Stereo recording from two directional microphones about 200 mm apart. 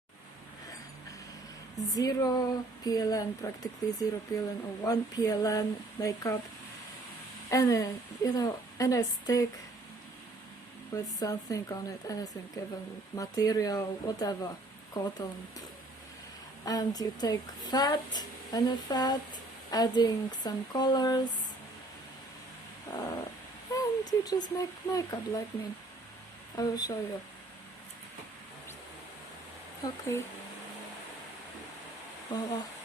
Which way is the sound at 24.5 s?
15° left (ahead or behind).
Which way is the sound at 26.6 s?
20° left (ahead or behind).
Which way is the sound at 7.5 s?
15° left (ahead or behind).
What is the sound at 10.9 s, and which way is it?
Speech, 20° left (ahead or behind).